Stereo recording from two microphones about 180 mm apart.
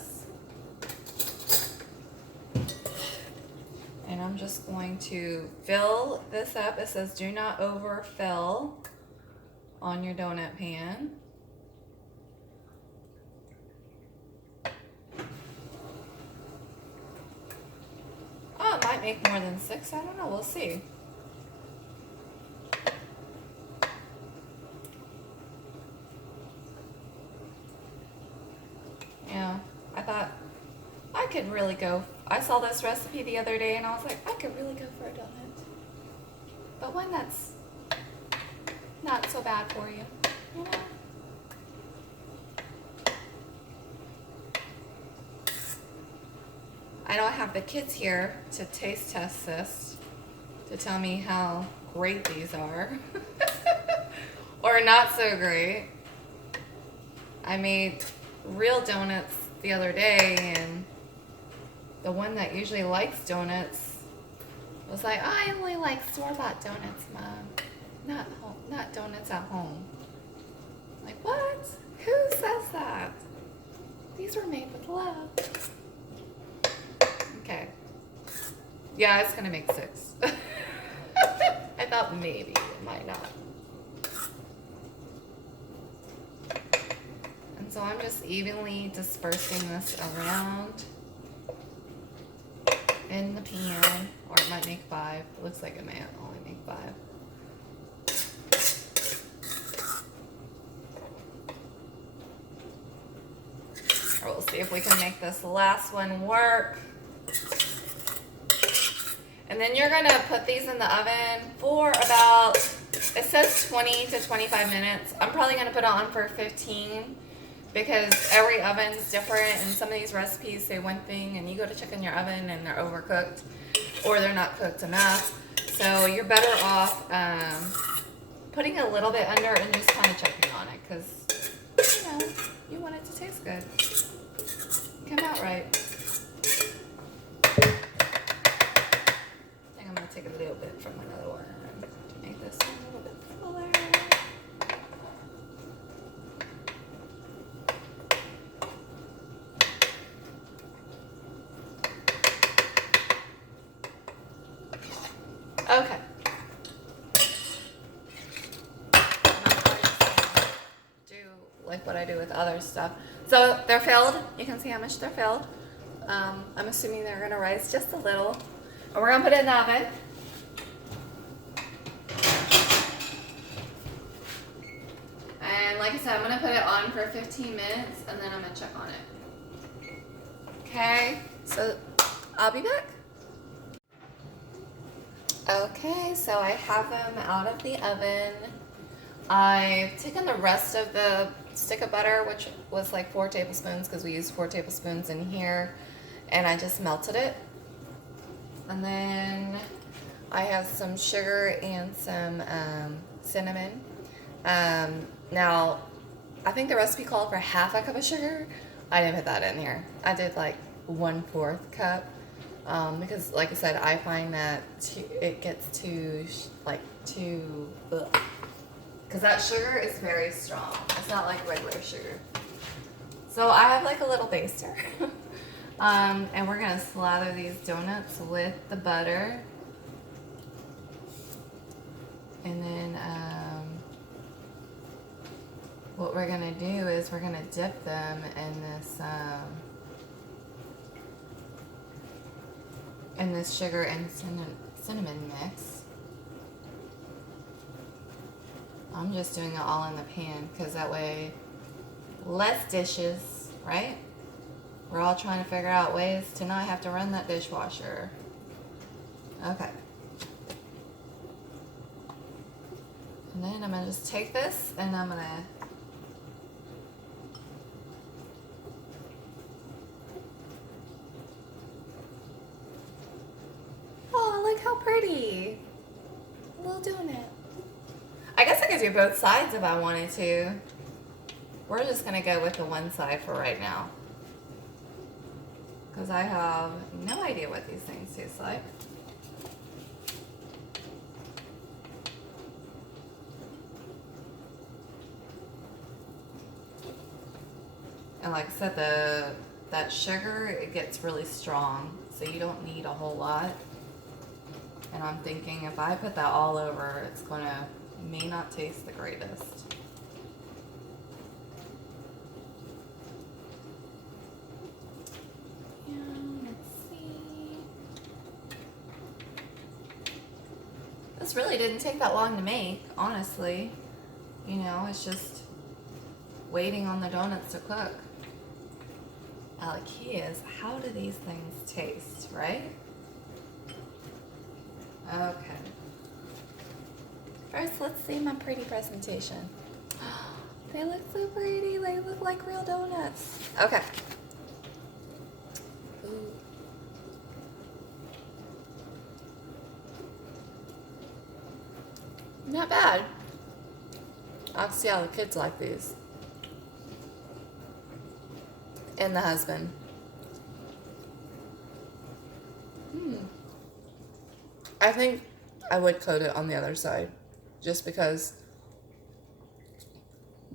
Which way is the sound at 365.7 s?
20° right (ahead or behind).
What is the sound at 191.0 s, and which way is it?
A woman's voice, 15° right (ahead or behind).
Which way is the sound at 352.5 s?
20° right (ahead or behind).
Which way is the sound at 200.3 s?
20° right (ahead or behind).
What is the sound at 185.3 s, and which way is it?
Speech, 20° right (ahead or behind).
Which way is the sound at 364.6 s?
20° right (ahead or behind).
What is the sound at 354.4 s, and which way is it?
Speech, 20° right (ahead or behind).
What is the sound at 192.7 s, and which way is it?
A woman's voice, 20° right (ahead or behind).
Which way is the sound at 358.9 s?
20° right (ahead or behind).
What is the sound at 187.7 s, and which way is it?
A woman's voice, 15° right (ahead or behind).